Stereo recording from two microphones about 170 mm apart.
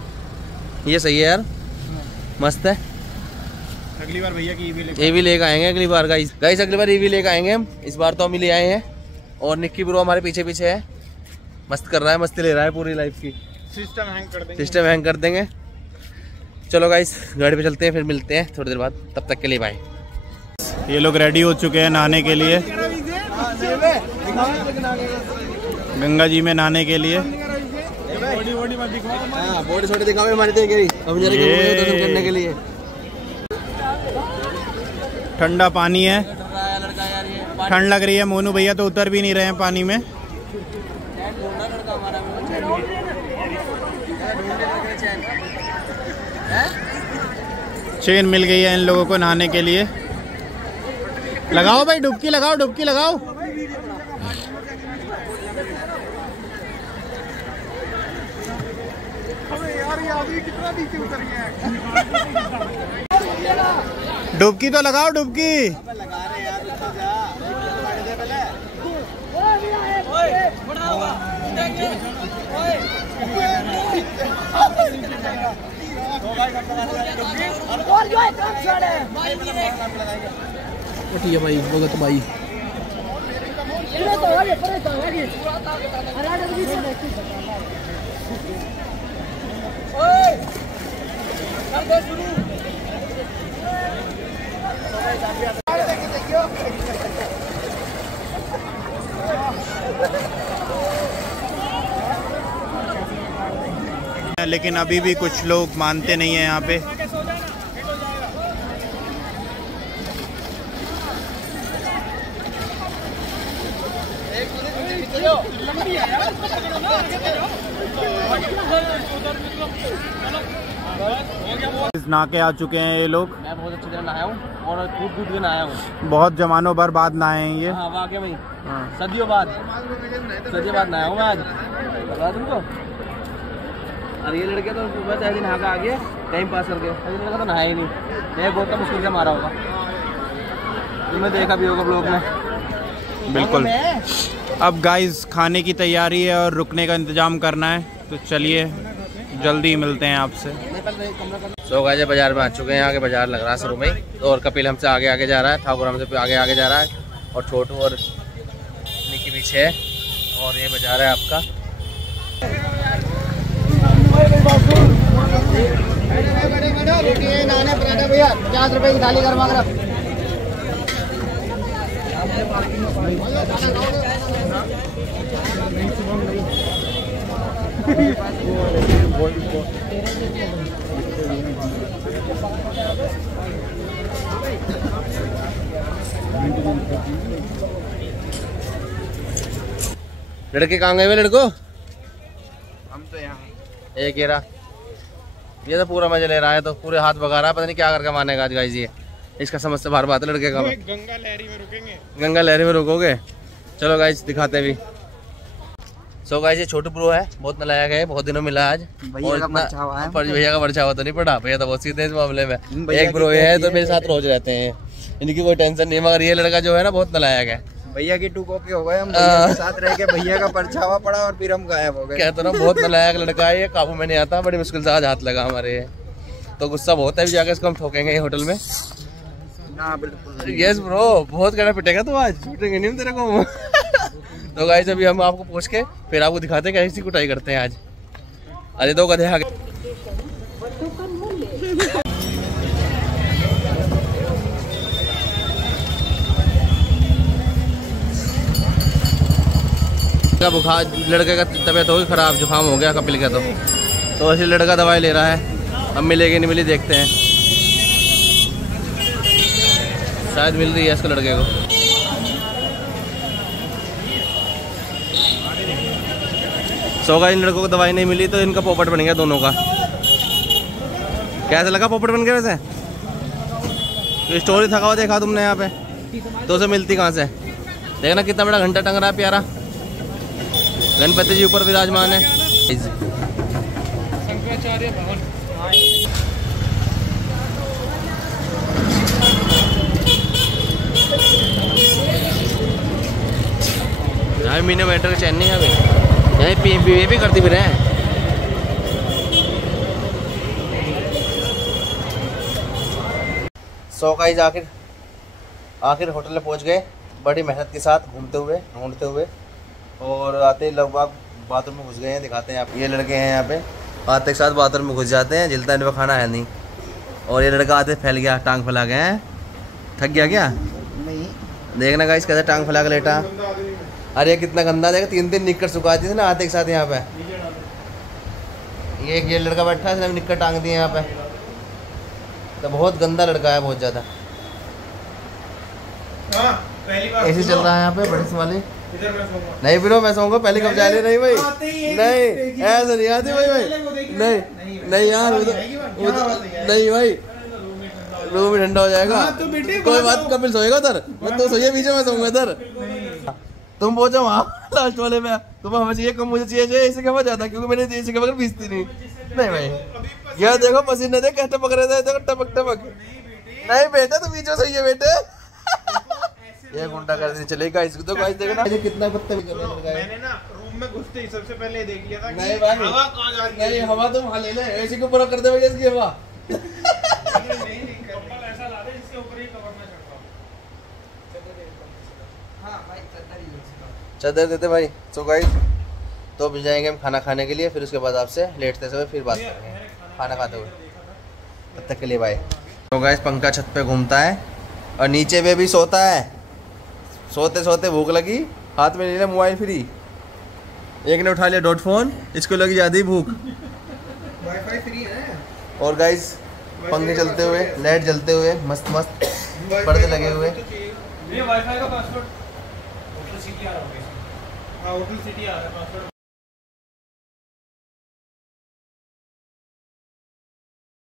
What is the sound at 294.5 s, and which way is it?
Speech, 10° right (ahead or behind).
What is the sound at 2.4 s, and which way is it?
A man's voice, 10° right (ahead or behind).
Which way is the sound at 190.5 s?
15° right (ahead or behind).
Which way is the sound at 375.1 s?
30° left (ahead or behind).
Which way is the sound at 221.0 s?
30° right (ahead or behind).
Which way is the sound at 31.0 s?
35° right (ahead or behind).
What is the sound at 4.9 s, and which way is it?
Speech, 5° right (ahead or behind).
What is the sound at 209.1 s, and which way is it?
A man's voice, 20° right (ahead or behind).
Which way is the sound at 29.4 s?
35° right (ahead or behind).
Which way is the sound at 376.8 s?
20° left (ahead or behind).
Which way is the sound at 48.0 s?
5° right (ahead or behind).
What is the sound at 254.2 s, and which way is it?
Speech, 10° right (ahead or behind).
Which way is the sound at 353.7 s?
15° right (ahead or behind).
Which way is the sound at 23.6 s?
15° right (ahead or behind).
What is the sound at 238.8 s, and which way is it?
Speech, 5° right (ahead or behind).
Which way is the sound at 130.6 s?
30° right (ahead or behind).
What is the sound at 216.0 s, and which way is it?
Speech, 20° right (ahead or behind).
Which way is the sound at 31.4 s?
15° right (ahead or behind).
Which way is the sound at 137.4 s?
30° right (ahead or behind).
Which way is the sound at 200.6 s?
50° right (ahead or behind).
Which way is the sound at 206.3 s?
10° left (ahead or behind).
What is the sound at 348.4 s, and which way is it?
A man's voice, 15° right (ahead or behind).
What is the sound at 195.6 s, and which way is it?
A man's voice, 15° left (ahead or behind).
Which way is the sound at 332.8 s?
Centre (ahead or behind).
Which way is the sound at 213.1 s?
20° right (ahead or behind).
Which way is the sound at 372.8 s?
35° right (ahead or behind).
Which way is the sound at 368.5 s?
20° left (ahead or behind).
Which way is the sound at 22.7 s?
10° right (ahead or behind).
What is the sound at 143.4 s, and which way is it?
Speech, 5° right (ahead or behind).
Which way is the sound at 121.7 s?
30° right (ahead or behind).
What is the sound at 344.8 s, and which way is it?
A man's voice, 20° right (ahead or behind).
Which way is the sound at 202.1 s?
10° right (ahead or behind).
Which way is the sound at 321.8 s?
20° right (ahead or behind).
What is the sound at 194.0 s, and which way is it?
Speech, 10° left (ahead or behind).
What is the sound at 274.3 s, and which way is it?
Speech, 5° right (ahead or behind).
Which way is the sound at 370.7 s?
15° right (ahead or behind).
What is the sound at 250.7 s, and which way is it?
Speech, centre (ahead or behind).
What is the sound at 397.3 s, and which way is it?
Speech, 5° right (ahead or behind).